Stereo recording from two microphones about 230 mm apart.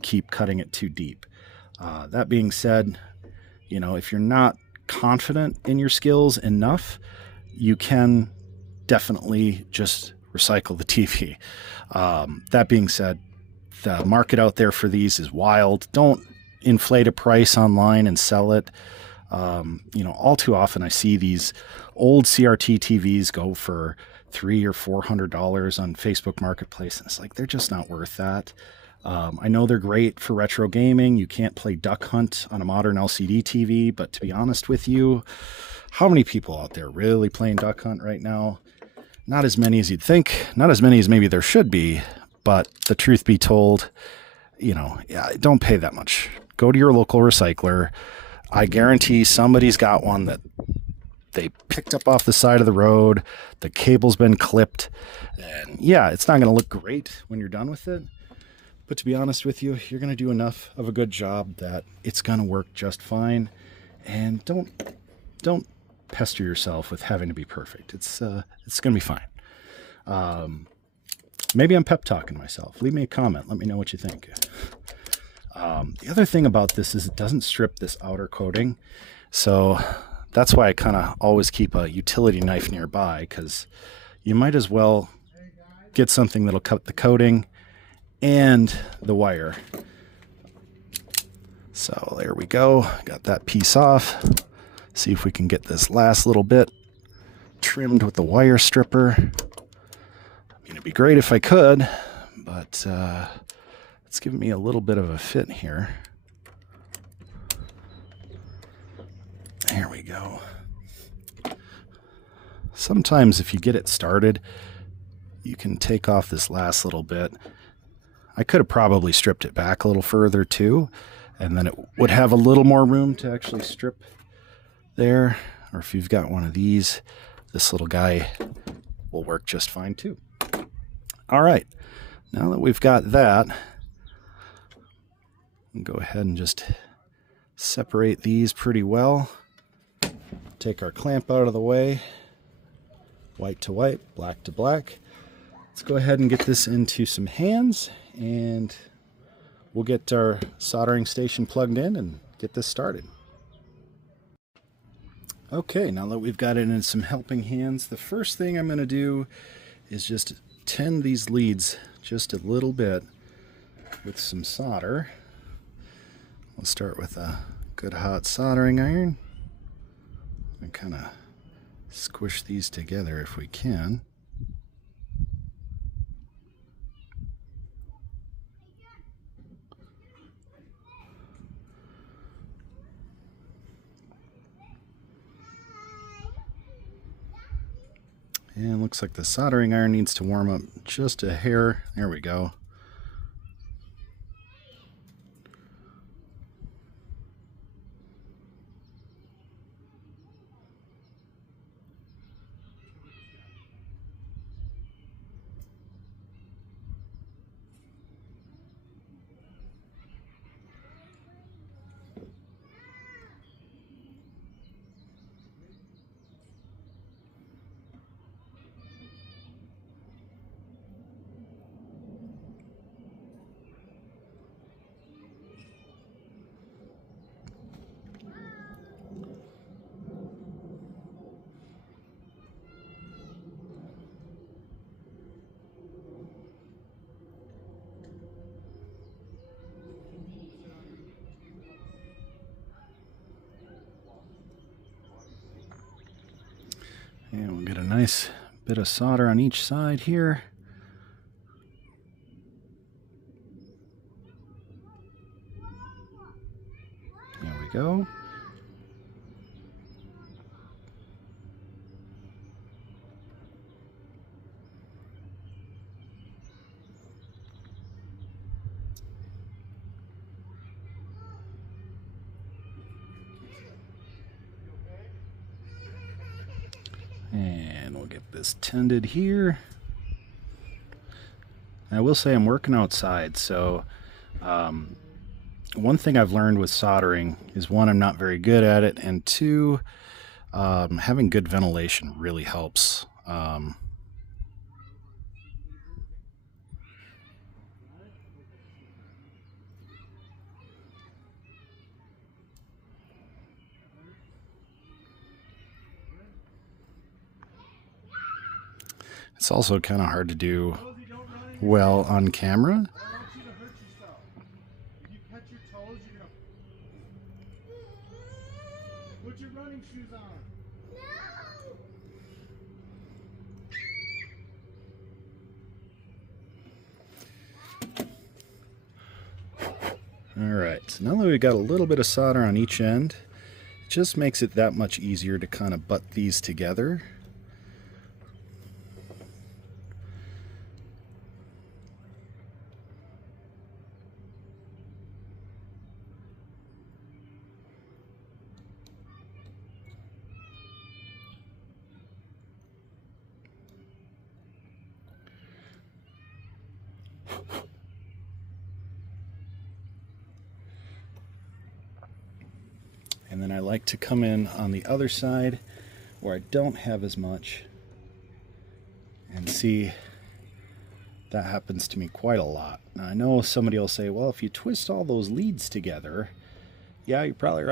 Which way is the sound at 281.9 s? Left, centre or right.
Right.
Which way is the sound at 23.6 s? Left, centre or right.
Right.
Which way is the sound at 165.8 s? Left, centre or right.
Right.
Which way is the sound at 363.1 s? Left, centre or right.
Right.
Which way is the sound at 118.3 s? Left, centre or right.
Right.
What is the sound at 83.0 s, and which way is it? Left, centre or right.
Speech, right.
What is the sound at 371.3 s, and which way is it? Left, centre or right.
Speech, right.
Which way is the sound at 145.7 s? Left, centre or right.
Right.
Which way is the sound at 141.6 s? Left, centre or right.
Right.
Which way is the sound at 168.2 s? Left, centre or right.
Right.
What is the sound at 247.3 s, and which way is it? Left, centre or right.
Speech, right.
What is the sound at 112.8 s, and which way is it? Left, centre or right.
Speech, right.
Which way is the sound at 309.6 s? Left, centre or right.
Right.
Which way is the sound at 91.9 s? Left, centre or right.
Right.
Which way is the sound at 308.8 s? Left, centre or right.
Right.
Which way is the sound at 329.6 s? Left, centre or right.
Right.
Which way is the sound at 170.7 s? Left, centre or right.
Right.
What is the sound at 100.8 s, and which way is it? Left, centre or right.
Speech, right.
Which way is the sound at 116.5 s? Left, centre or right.
Right.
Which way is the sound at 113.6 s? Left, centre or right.
Right.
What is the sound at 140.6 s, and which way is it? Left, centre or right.
Speech, right.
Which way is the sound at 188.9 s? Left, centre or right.
Right.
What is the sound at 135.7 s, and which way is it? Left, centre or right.
Speech, right.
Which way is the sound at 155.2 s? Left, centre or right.
Centre.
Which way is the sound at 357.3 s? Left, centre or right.
Right.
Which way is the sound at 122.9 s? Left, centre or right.
Right.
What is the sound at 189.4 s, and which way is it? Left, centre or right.
Speech, right.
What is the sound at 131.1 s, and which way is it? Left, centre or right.
Speech, right.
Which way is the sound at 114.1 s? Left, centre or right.
Right.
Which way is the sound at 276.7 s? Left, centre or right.
Right.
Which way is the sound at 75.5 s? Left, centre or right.
Right.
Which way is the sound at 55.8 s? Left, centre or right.
Right.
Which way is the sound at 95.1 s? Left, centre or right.
Right.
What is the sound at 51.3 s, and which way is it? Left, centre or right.
Speech, right.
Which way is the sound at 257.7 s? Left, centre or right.
Right.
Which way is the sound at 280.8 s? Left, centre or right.
Right.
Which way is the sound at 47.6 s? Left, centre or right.
Right.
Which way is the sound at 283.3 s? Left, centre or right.
Right.